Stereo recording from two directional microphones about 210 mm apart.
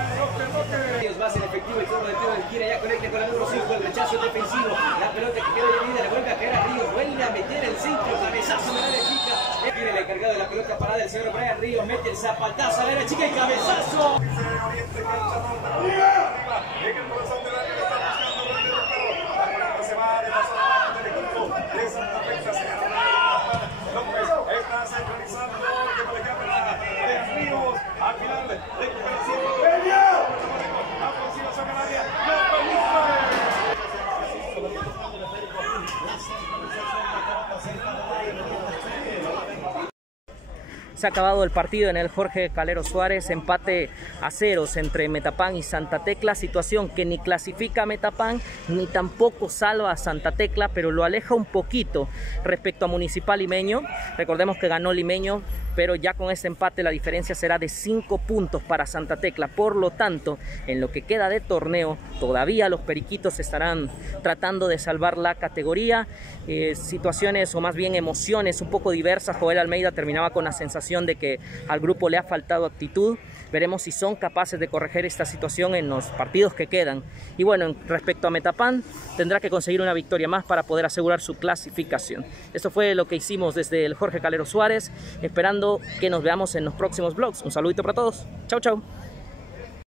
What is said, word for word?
Más en efectivo el turno de tiro de esquina, ya conecta con la número cinco, el rechazo defensivo, la pelota que queda dividida, le vuelve a caer a Ríos, vuelve a meter el centro, cabezazo de la área chica, tiene el encargado de la pelota parada el señor Brian Ríos, mete el zapatazo a la área chica y cabezazo. Está centralizando, que no le cabe nada, de Ríos, al final recupera el cielo. Se ha acabado el partido en el Jorge Calero Suárez, empate a ceros entre Metapán y Santa Tecla, situación que ni clasifica a Metapán ni tampoco salva a Santa Tecla, pero lo aleja un poquito respecto a Municipal Limeño. Recordemos que ganó Limeño, pero ya con ese empate la diferencia será de cinco puntos para Santa Tecla. Por lo tanto, en lo que queda de torneo, todavía los periquitos estarán tratando de salvar la categoría. Eh, situaciones o más bien emociones un poco diversas. Joel Almeida terminaba con la sensación de que al grupo le ha faltado actitud. Veremos si son capaces de corregir esta situación en los partidos que quedan. Y bueno, respecto a Metapán, tendrá que conseguir una victoria más para poder asegurar su clasificación. Esto fue lo que hicimos desde el Jorge Calero Suárez, esperando que nos veamos en los próximos vlogs. Un saludito para todos. Chau, chau.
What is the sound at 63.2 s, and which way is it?
Speech, 10° right (ahead or behind).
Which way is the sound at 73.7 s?
20° right (ahead or behind).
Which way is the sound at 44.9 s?
15° right (ahead or behind).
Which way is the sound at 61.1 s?
10° right (ahead or behind).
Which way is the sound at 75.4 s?
15° right (ahead or behind).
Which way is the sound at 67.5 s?
10° right (ahead or behind).